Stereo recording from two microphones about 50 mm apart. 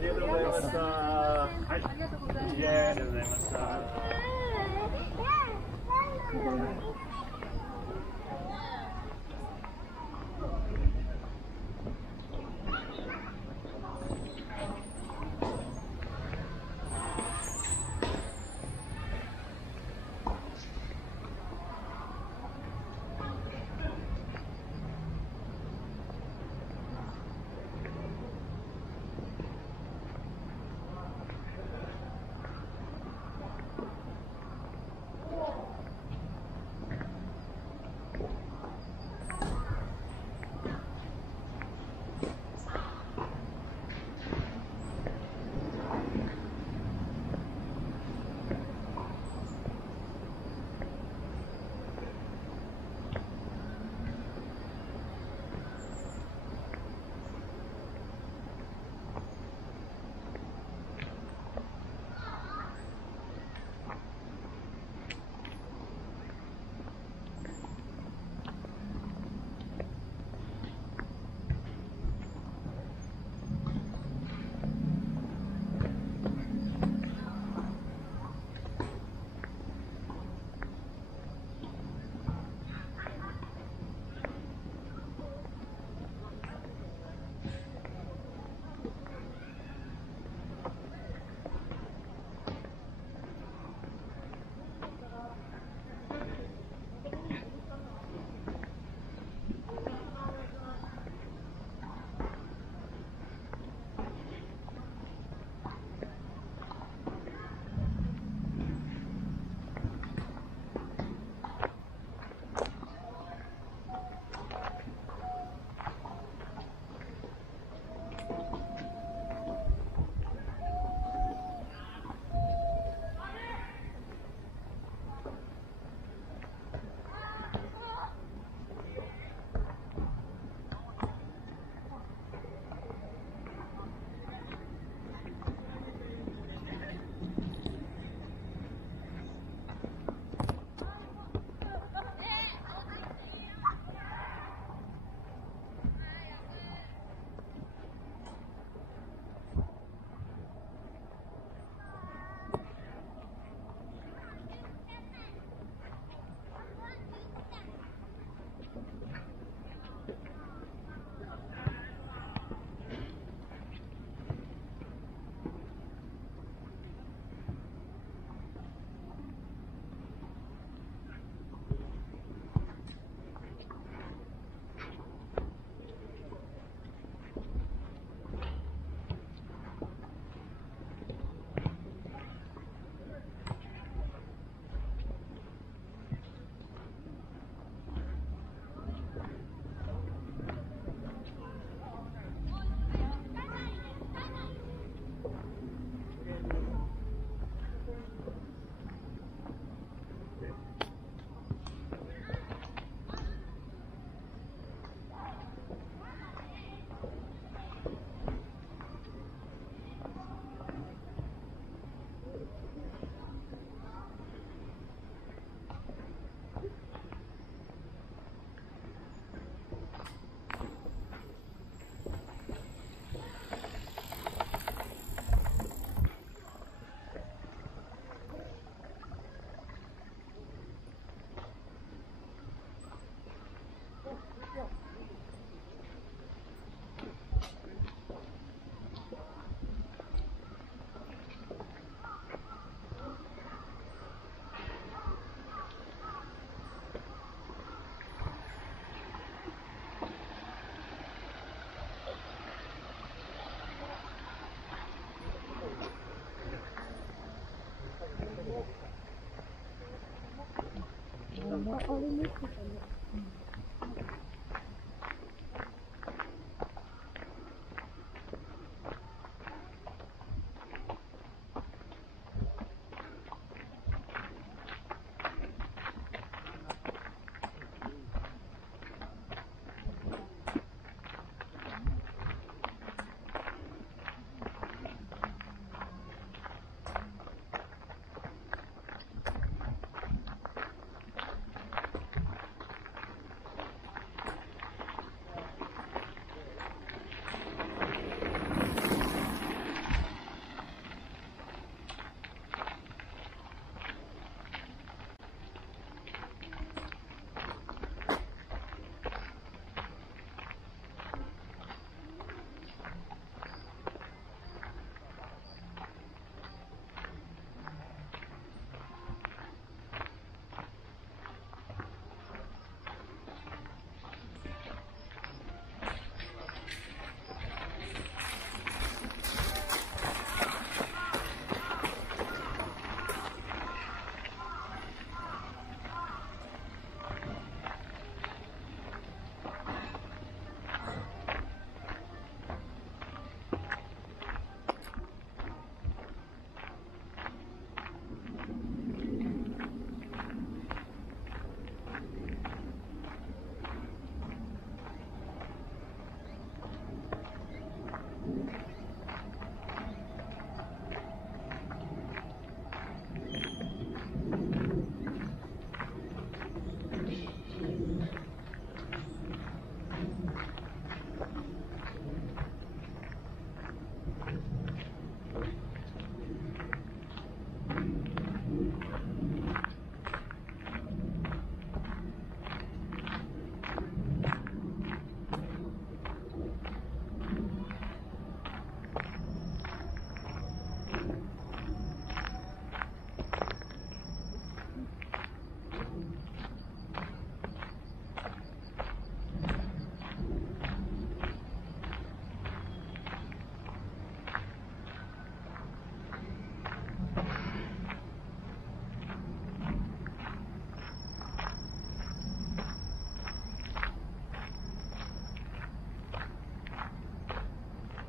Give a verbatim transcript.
ありがとうございました。はい。ありがとうございました。ありがとうございました。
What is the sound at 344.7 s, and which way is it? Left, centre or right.
Music, right.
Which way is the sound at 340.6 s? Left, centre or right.
Right.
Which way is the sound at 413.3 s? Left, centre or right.
Right.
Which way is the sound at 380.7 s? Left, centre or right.
Right.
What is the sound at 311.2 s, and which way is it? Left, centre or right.
Walk, centre.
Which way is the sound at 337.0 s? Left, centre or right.
Right.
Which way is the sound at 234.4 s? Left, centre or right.
Right.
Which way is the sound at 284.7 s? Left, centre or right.
Right.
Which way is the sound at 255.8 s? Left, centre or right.
Right.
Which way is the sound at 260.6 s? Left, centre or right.
Right.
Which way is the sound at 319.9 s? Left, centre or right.
Right.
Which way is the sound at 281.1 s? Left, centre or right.
Right.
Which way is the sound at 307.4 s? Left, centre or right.
Right.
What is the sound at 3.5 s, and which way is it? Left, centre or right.
Music, right.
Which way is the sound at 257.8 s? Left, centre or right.
Right.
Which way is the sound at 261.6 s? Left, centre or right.
Centre.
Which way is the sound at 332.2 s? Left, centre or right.
Right.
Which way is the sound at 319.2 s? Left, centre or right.
Right.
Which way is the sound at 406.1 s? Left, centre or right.
Right.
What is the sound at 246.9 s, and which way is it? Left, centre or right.
Vehicle, right.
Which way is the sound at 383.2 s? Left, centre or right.
Right.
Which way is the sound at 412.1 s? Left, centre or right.
Right.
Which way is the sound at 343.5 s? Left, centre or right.
Right.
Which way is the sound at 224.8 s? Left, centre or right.
Right.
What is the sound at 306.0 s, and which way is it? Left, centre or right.
Music, right.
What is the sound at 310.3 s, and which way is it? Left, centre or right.
Walk, right.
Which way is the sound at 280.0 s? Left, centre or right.
Right.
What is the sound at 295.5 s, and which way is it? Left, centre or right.
Run, right.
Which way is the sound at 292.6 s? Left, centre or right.
Right.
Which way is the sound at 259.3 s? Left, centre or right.
Right.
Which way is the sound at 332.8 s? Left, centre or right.
Right.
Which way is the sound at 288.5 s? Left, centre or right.
Right.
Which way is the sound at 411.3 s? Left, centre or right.
Right.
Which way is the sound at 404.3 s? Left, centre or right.
Right.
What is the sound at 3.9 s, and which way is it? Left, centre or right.
Music, right.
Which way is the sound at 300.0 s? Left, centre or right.
Centre.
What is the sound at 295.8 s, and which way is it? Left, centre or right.
Run, right.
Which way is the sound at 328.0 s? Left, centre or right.
Right.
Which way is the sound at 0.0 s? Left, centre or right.
Right.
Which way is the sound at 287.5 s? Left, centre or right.
Right.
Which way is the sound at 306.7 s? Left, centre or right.
Right.